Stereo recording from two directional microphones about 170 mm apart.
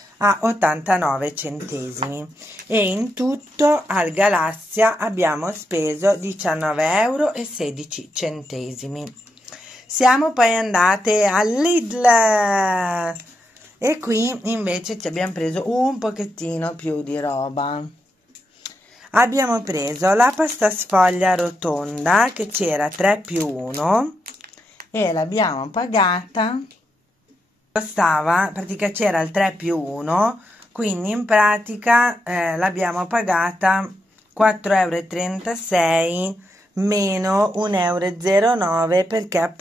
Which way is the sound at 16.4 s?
10° left (ahead or behind).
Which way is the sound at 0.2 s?
20° right (ahead or behind).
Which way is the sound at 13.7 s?
15° right (ahead or behind).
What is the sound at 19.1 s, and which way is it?
A woman's voice, 20° right (ahead or behind).